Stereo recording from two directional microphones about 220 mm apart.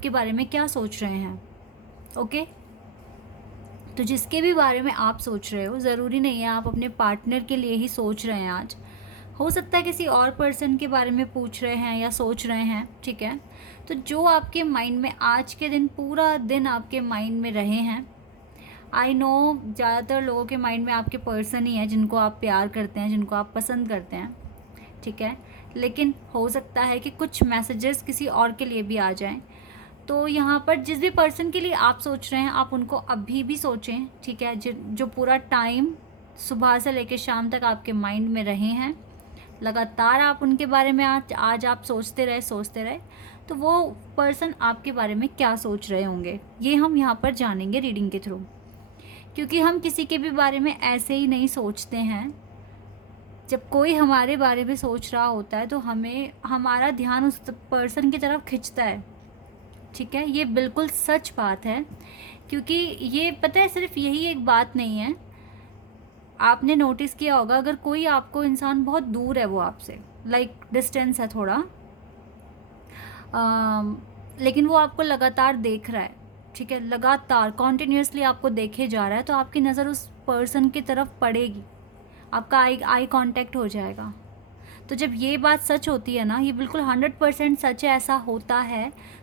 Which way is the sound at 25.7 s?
45° right (ahead or behind).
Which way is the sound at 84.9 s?
50° right (ahead or behind).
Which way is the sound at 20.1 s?
45° right (ahead or behind).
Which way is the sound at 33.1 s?
50° right (ahead or behind).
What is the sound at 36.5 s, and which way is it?
A woman's voice, 50° right (ahead or behind).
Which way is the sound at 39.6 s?
50° right (ahead or behind).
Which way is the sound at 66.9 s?
45° right (ahead or behind).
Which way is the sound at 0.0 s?
50° right (ahead or behind).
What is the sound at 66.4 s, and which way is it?
A woman's voice, 50° right (ahead or behind).